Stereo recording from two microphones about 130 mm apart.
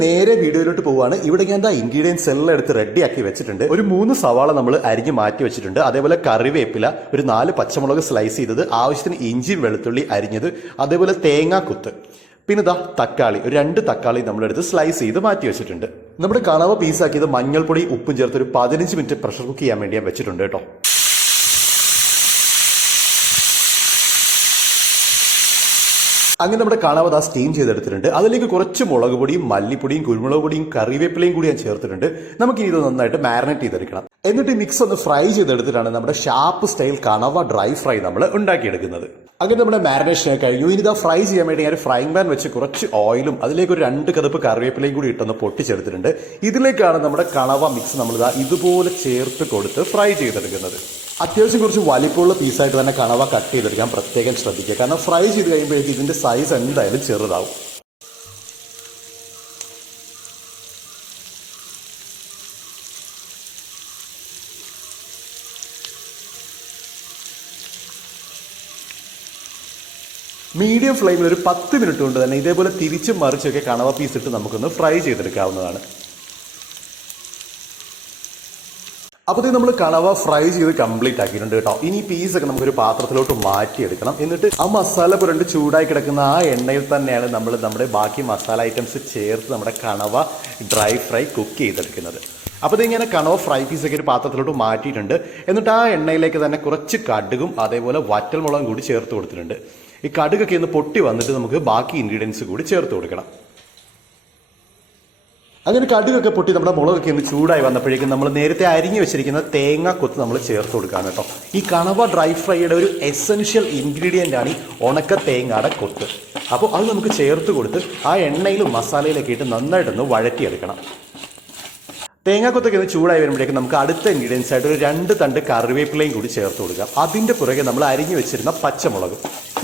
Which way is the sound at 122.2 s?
10° right (ahead or behind).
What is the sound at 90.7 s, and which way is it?
Speech, 20° right (ahead or behind).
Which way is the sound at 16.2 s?
25° right (ahead or behind).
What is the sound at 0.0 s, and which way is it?
A man's voice, 25° right (ahead or behind).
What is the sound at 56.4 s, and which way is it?
A man's voice, 15° right (ahead or behind).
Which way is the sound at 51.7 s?
25° right (ahead or behind).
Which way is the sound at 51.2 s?
25° right (ahead or behind).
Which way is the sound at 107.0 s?
15° right (ahead or behind).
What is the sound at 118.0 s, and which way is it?
A man's voice, 5° right (ahead or behind).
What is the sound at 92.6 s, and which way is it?
Speech, 5° right (ahead or behind).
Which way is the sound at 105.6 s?
40° right (ahead or behind).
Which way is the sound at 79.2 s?
25° right (ahead or behind).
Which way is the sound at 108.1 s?
10° right (ahead or behind).